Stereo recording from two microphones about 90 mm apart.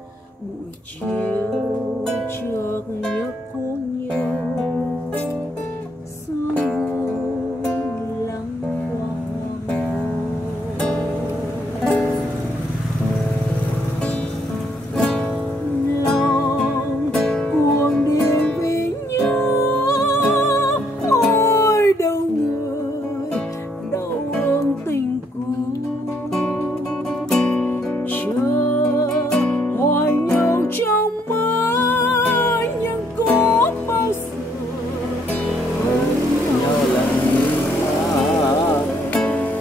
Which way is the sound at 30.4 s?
25° left (ahead or behind).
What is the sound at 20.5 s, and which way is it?
Music, 35° left (ahead or behind).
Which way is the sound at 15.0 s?
10° left (ahead or behind).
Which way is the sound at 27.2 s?
10° left (ahead or behind).